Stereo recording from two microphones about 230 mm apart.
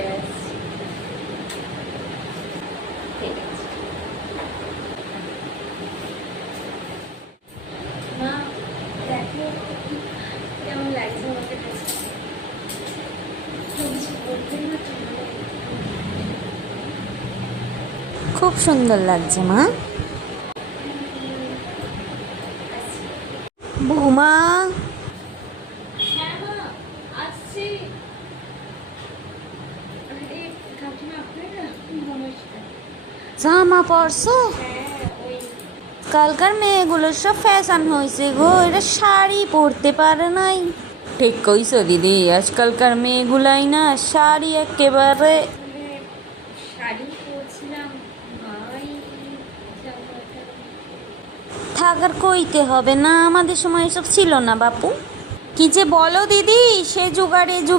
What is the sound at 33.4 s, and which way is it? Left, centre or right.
A woman's voice, centre.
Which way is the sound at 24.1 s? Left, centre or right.
Centre.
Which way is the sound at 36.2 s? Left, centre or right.
Centre.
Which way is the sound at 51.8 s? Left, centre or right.
Centre.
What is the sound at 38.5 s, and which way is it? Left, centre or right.
Speech, centre.